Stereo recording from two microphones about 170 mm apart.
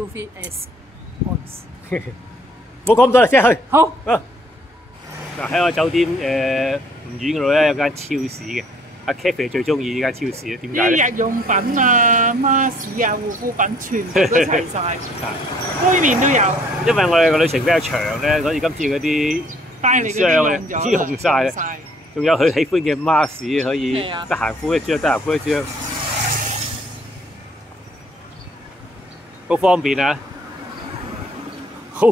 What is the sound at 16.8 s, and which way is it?
Speech, centre (ahead or behind).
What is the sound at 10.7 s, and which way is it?
Speech, 50° right (ahead or behind).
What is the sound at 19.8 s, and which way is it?
Speech, 45° right (ahead or behind).